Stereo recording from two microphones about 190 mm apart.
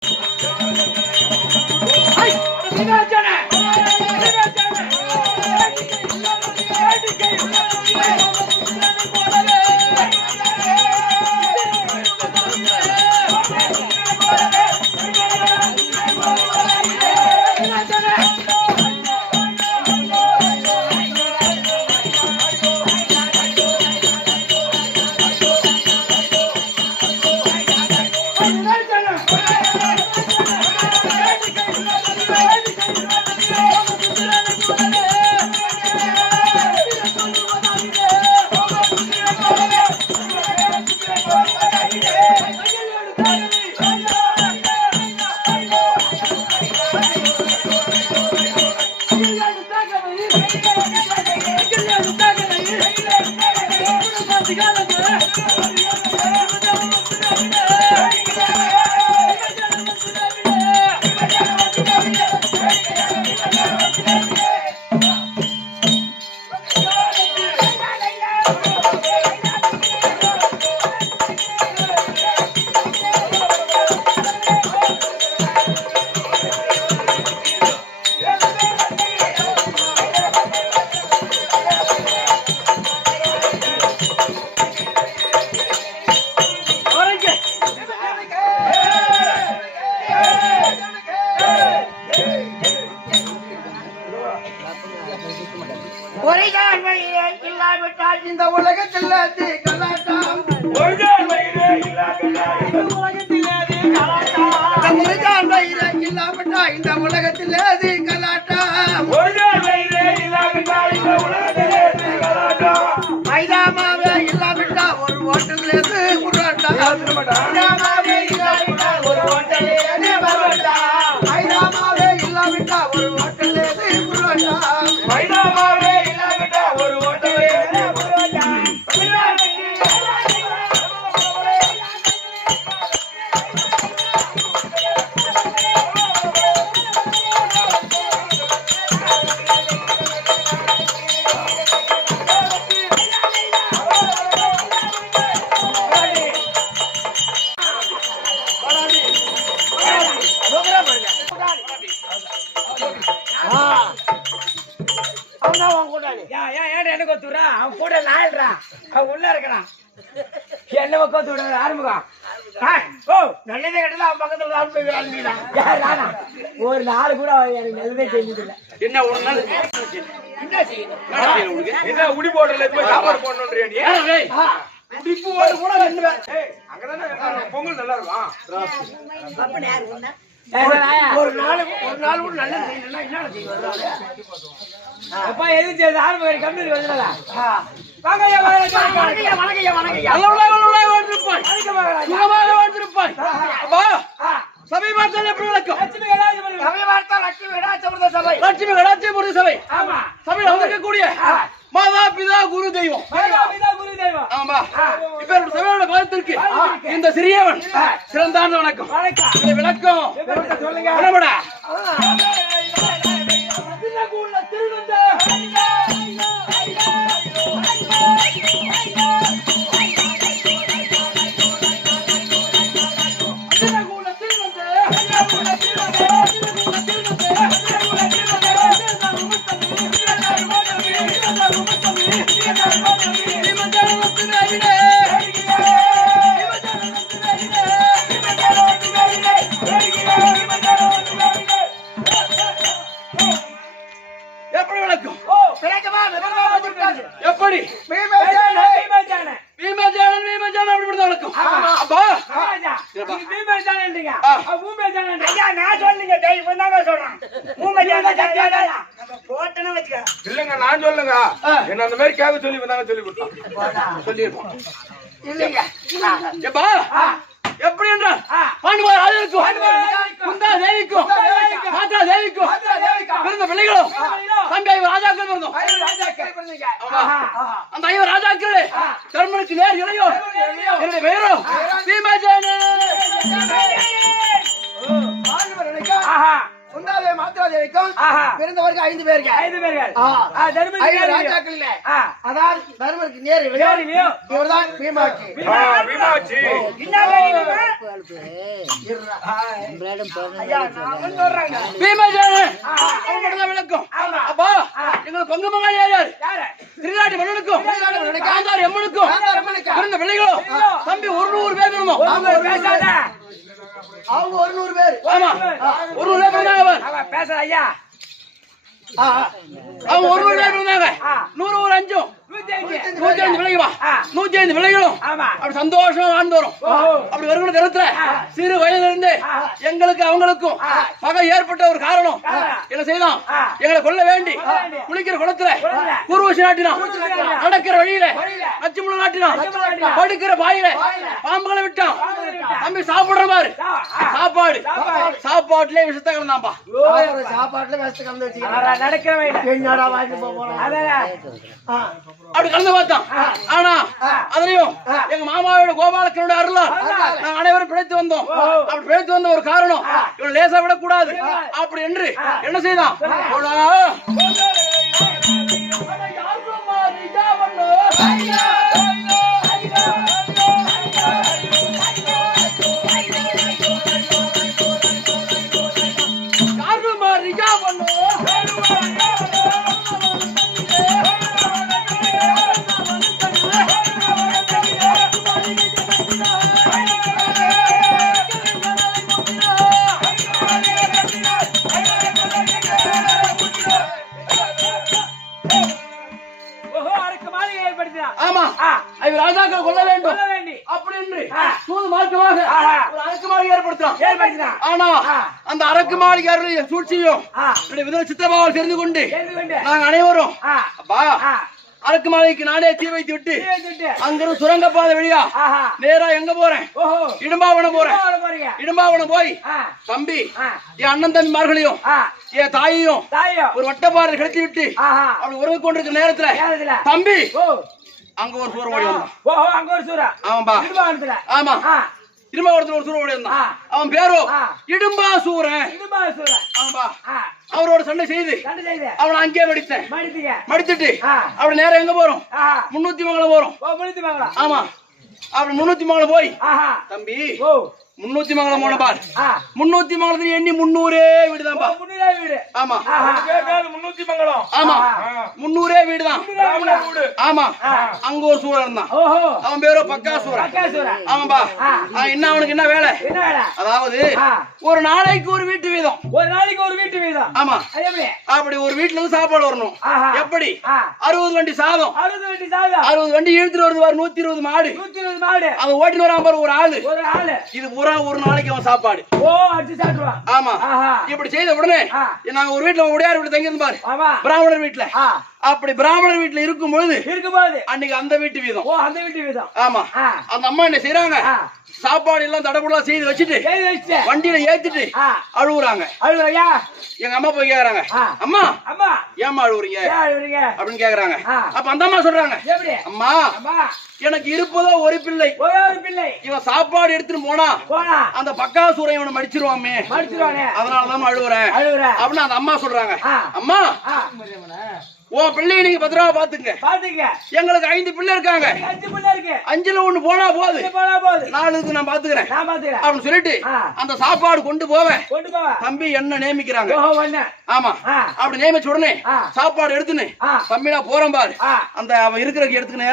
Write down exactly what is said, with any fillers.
இந்த உலகத்தில் கலாட்டம் ஒருதான் வயிறு இல்லாமட்டா இந்த உலகத்தில் கலாட்டம் ஒருதான் வயிறு இல்லாமட்டா இந்த உலகத்தில் கலாட்டம் ஒருதான் வயிறு இல்லாமட்டா இந்த உலகத்தில் கலாட்டம் மைதாமாவே இல்லாமட்டா ஒரு ஹோட்டல்ல இருந்து குறாட்டா மைதாமாவே இல்லாமட்டா ஒரு ஹோட்டல்ல இருந்து பரோட்டா மைதாமாவே இல்லாமட்டா ஒரு ஹோட்டல்ல இருந்து குறாட்டா மைதாமாவே இல்லாமட்டா ஒரு ஹோட்டல்ல என்ன பக்கம் ஆரம்பிக்கும் நல்லதே கட்டல அவன் பக்கத்துல ஒரு நாள் கூட எனக்கு நல்லதே செஞ்சதில்லை. என்ன ஒண்ணு என்ன உடி போடுறல சாப்பாடு போடணும் உடிப்பு போடு கூட ரெண்டு அங்கதானே பொங்கல் நல்லா இருக்கும். ஒரு நாள் ஒரு நாள் கூட நல்லது செய்யணும். என்ன செய்வாங்க அப்பா எது செய்யுது ஆரம்ப கம்பெனி வந்துடல வாங்கய்யா வணக்கய்யா வணக்கய்யா வணக்கய்யா சபை வார்த்தால் எப்படி விளக்கும்? சபை வார்த்தால் லட்சுமி கடாட்சமிருத சபை லட்சுமி கடாட்சமிருத சபை சபையில் வந்திருக்கக்கூடிய மாதா பிதா குரு தெய்வம் ஆமா இப்ப சபையோட பாதத்திற்கு இந்த சிறியவன் சிறந்தான வணக்கம் விளக்கம் சொல்லுங்க. எப்படி இல்லங்க நான் சொல்லுங்க என்ன அந்த மாதிரி கேட்க சொல்லி வந்தாங்க சொல்லி கொடுத்தோம் சொல்லிருப்போம் இல்லைங்க எப்பா எப்படி என்றால் பாண்டுவார் ஆதரிக்கும் குந்தா தேவிக்கும் மாதா தேவிக்கும் பிறந்த பிள்ளைகளும் தம்பி ராஜாக்கள் பிறந்தோம். அந்த ஐவர் ராஜாக்களே தர்மனுக்கு நேர் இளையோ என்னுடைய பெயரோ பீமசேனே. சொன்னாலே மாத்திராதேவிக்கும் பிறந்தவர்கள் ஐந்து பேர்கள் ஐந்து பேர்கள் ராஜாக்கள் இல்ல. அதாவது தர்மனுக்கு நேர் இளையோ இவர்தான் பீமாட்சி. பீமசேனே விளக்கும். அப்போ எங்களுக்கு பங்கு மகன் யார்? திருநாட்டு மன்னனுக்கும் காந்தார் எம்மனுக்கும் பிறந்த பிள்ளைகளும் தம்பி ஒரு நூறு பேர் வேணுமோ? அவங்க ஒரு நூறு பேர். ஆமா ஒரு நூறு பேர் பேச ஐயா. அவங்க ஒரு நூறு பேர் இருந்தாங்க. நூறு ஒரு அஞ்சும் நூத்தி ஐந்து விலைவா நூத்தி ஐந்து விலைகளும் அப்படி சந்தோஷமா வாழ்ந்து வரும். அப்படி வருகிற தினத்துல சிறு வயதுல இருந்து எங்களுக்கு அவங்களுக்கும் பகை ஏற்பட்ட ஒரு காரணம் என்ன செய்யலாம்? எங்களை கொல்ல வேண்டி குளிக்கிற குளத்துல குருவசி நாட்டினா, நடக்கிற வழியில நச்சுமுள்ள நாட்டினா, படுக்கிற பாயில பாம்புகளை விட்டான். தம்பி சாப்பிடுற மாதிரி சாப்பாடு சாப்பாட்டுல விஷத்தை கலந்தாம்பா. சாப்பாட்டுல விஷத்தை கலந்து வச்சு நடக்கிற வழியில அப்படி கலந்து பார்த்தோம். ஆனா அதுலயும் எங்க மாமாவோட கோபாலக்கரோட அருளால் நாங்க அனைவரும் பிழைத்து வந்தோம். அப்படி பிழைத்து வந்த ஒரு காரணம் இவன் லேசா விடக்கூடாது அப்படி என்று என்ன செய்தான்? ஆமா ராஜாக்கள் கொல்ல வேண்டும் அப்படி என்று சூது மார்க்கமாக ஒரு அரக்கு மாளிகை ஏற்படுத்தினான். ஆனா அந்த அரக்கு மாளிகை சூழ்ச்சியும் சித்திரபாவால் தெரிந்து கொண்டு நாங்க அனைவரும் அரக்கு மாளிகைக்கு நானே தீ வைத்து விட்டு அங்கிருந்து சுரங்கப்பாதை வழியா நேரா எங்க போறேன்? இடும்பாவனம் போறேன். இடும்பாவனம் போய் தம்பி என் அண்ணன் தம்பி மார்களையும் என் தாயையும் ஒரு வட்டப்பாறை கிடத்தி விட்டு அப்படி உறவு கொண்டிருக்கிற நேரத்துல தம்பி அங்க ஒரு சூற ஓடி வந்தான். அங்க ஒரு சூறா? ஆமாம்பா. ஆமா திருமாவளத்துல ஒரு சூற ஓடி வந்தான். அவன் பேரோ இடும்பா சூரன். ஆமாம்பா. அவரோட சண்டை செய்து அவனை அங்கேயே மடித்தேன். மடித்துட்டு அப்படி நேரம் எங்க போறோம்? முன்னூத்தி மங்கலம் போறோம். ஆமா அப்படி முன்னூத்தி மங்கலம் போய் தம்பி முன்னூத்தி மங்கலம் போன பார். முன்னூத்தி மங்கலத்துல எண்ணி முன்னூறே வீடுதான்பா. ஆமா முன்னூத்தி மங்கலம். ஆமா முன்னூறே வீடுதான். ஆமா அங்க ஒரு சூரன் இருந்தான். அவன் பேரோ பக்கா சூரன். ஆமாம்பா. என்ன அவனுக்கு என்ன வேலை? அதாவது ஒரு நாளைக்கு ஒரு வீட்டு வீதம். ஒரு நாளைக்கு ஒரு வீட்டு வீதம். ஆமா அப்படி ஒரு வீட்டுல இருந்து சாப்பாடு வரணும். எப்படி? அறுபது வண்டி சாதம். அறுபது வண்டி இழுத்துட்டு வருது. நூத்தி இருபது மாடு. நூத்தி இருபது மாடு அதை ஓட்டிட்டு வராம பாரு ஒரு ஆளு. ஒரு ஆளு இது ஒரு நாளைக்கு அவன் சாப்பாடு. ஓ அடிச்சு சாப்பிடுவான். ஆமா இப்படி செய்த உடனே நாங்க ஒரு வீட்டுல உடையார் வீட்டுல தங்கி இருந்தாரு. பிராமணர் வீட்டுல. அப்படி பிராமணர் வீட்டுல இருக்கும் பொழுது இருக்கும்போது அன்னைக்கு அந்த வீட்டு வீதம். ஓ அந்த வீட்டு வீதம். ஆமா அந்த அம்மா என்ன செய்யறாங்க? சாப்பாடு எல்லாம் தடபுடலாம் செய்து வச்சுட்டு வண்டியில ஏத்திட்டு அழுகுறாங்க. அழுகுறையா? எங்க அம்மா போய் கேக்குறாங்க, அம்மா அம்மா ஏமா அழுகுறீங்க அப்படின்னு கேக்குறாங்க. அப்ப அந்த அம்மா சொல்றாங்க, அம்மா எனக்கு இருப்பதோ ஒரு பிள்ளை. ஒரு பிள்ளை இவன் சாப்பாடு எடுத்துட்டு போனா அந்த பக்காசூரை இவனை மடிச்சிருவாமே, அதனாலதான் அழுகுறேன் அப்படின்னு அந்த அம்மா சொல்றாங்க. அம்மா உன் பிள்ளைய நீங்க பத்திரமா பாத்துங்க. பாத்துங்க எங்களுக்கு ஐந்து பிள்ளை இருக்காங்க. அஞ்சு பிள்ளை இருக்கு. அஞ்சுல ஒண்ணு போனா போகுது. போனா போகுது. நாலுக்கு நான் பாத்துக்கிறேன். நான் பாத்துக்கிறேன் அப்படின்னு சொல்லிட்டு அந்த சாப்பாடு கொண்டு போவேன். கொண்டு போவேன். தம்பி என்ன நியமிக்கிறாங்க. ஆமா அப்படி நியமிச்ச உடனே சாப்பாடு எடுத்துன்னு தம்பி நான் போறேன் பாரு. அந்த அவன் இருக்கிறதுக்கு எடுத்துக்கினேன்.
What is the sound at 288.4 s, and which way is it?
A woman's voice, 20° right (ahead or behind).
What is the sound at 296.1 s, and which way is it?
Speech, 5° left (ahead or behind).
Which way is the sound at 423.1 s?
10° right (ahead or behind).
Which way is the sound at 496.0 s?
20° right (ahead or behind).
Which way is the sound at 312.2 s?
10° left (ahead or behind).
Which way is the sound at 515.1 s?
Centre (ahead or behind).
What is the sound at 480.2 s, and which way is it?
A man's voice, centre (ahead or behind).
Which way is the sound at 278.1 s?
Centre (ahead or behind).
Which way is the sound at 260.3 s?
Centre (ahead or behind).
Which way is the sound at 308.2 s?
Centre (ahead or behind).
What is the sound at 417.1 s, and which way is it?
A man's voice, centre (ahead or behind).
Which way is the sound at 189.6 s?
10° left (ahead or behind).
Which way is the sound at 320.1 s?
Centre (ahead or behind).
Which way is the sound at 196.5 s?
15° left (ahead or behind).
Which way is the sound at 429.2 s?
20° right (ahead or behind).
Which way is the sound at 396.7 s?
10° left (ahead or behind).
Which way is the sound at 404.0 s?
15° right (ahead or behind).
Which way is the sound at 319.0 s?
25° right (ahead or behind).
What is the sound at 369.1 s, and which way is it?
Music, centre (ahead or behind).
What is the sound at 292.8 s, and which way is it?
A woman's voice, 25° right (ahead or behind).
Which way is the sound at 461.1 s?
Centre (ahead or behind).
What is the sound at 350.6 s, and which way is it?
A man's voice, 10° left (ahead or behind).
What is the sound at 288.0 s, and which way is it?
Speech, 5° left (ahead or behind).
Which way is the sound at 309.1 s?
25° right (ahead or behind).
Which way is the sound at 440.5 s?
Centre (ahead or behind).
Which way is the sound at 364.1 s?
Centre (ahead or behind).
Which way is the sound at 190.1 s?
5° right (ahead or behind).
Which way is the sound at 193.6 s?
Centre (ahead or behind).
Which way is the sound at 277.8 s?
Centre (ahead or behind).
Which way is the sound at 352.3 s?
Centre (ahead or behind).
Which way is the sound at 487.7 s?
Centre (ahead or behind).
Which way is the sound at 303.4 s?
Centre (ahead or behind).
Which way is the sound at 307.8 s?
20° right (ahead or behind).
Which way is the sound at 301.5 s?
25° right (ahead or behind).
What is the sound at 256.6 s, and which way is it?
Speech, 10° right (ahead or behind).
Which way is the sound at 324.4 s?
Centre (ahead or behind).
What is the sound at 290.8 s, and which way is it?
A woman's voice, 25° right (ahead or behind).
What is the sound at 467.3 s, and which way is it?
A man's voice, 5° right (ahead or behind).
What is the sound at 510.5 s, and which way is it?
Speech, 5° right (ahead or behind).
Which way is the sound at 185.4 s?
20° right (ahead or behind).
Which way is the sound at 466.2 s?
20° right (ahead or behind).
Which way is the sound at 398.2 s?
15° right (ahead or behind).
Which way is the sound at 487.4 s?
20° right (ahead or behind).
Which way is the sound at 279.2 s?
10° right (ahead or behind).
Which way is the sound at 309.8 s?
Centre (ahead or behind).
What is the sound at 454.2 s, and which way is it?
A man's voice, centre (ahead or behind).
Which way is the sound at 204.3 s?
5° right (ahead or behind).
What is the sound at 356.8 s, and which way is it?
Speech, 20° right (ahead or behind).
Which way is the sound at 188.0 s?
15° right (ahead or behind).